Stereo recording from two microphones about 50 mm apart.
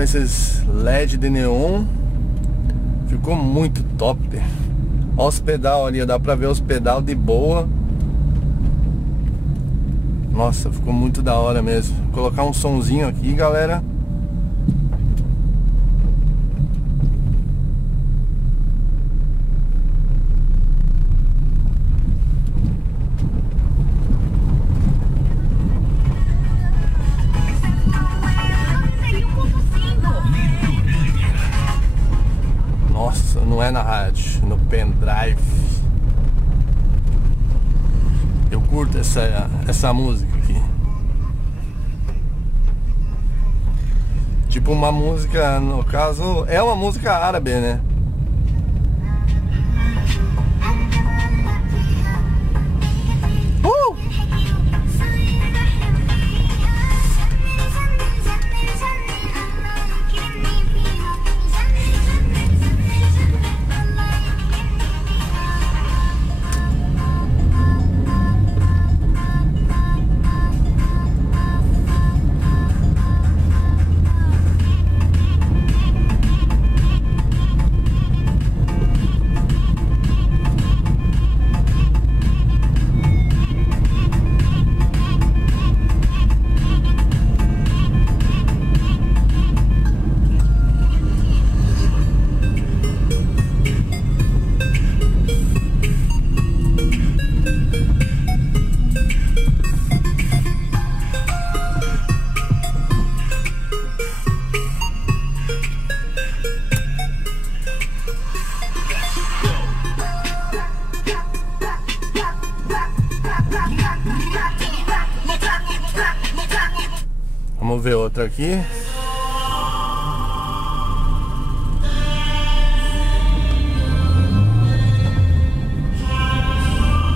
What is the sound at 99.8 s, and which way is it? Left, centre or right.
Music, left.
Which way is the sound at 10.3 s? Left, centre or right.
Left.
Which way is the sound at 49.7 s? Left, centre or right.
Centre.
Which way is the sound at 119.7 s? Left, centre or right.
Centre.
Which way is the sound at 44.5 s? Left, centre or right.
Left.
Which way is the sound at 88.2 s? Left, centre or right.
Right.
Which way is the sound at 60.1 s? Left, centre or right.
Centre.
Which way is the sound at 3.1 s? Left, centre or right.
Left.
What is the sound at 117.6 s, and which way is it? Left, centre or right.
Speech, left.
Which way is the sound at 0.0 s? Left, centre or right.
Left.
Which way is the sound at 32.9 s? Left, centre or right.
Left.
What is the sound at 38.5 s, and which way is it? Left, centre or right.
Speech, left.